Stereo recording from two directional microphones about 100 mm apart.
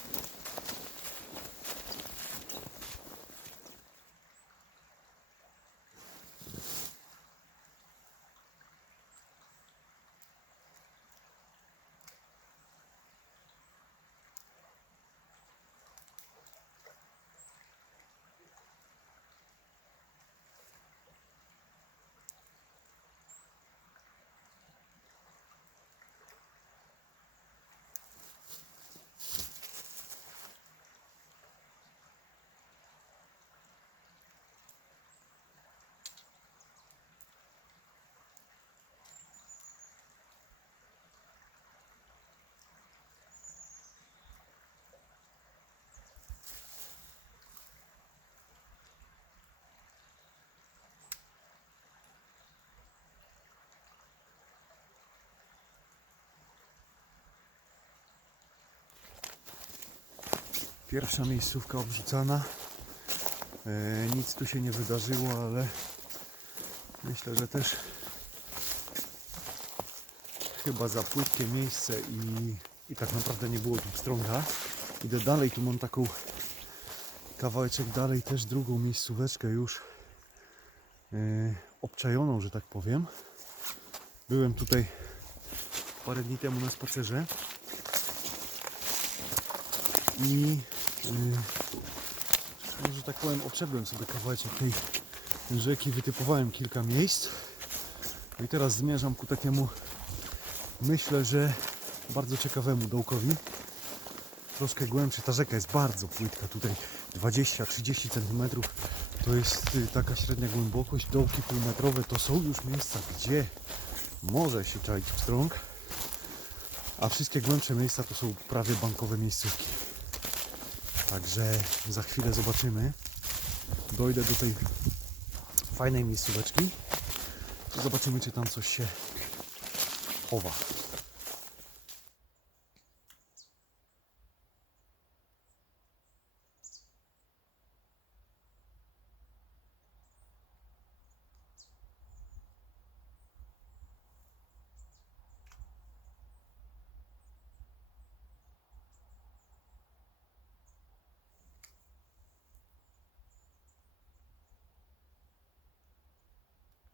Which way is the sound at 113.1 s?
35° right (ahead or behind).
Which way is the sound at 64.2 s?
30° right (ahead or behind).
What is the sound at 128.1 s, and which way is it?
Speech, 40° right (ahead or behind).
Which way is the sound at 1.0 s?
20° left (ahead or behind).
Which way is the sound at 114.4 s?
35° right (ahead or behind).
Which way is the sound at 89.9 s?
30° right (ahead or behind).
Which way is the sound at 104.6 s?
35° right (ahead or behind).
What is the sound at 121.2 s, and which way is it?
Speech, 35° right (ahead or behind).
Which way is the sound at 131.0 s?
20° right (ahead or behind).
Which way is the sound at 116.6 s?
20° right (ahead or behind).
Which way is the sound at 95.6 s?
45° right (ahead or behind).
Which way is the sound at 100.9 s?
35° right (ahead or behind).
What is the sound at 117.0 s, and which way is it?
Speech, 45° right (ahead or behind).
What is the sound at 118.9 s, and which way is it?
Speech, 40° right (ahead or behind).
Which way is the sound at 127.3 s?
35° right (ahead or behind).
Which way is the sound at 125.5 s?
35° right (ahead or behind).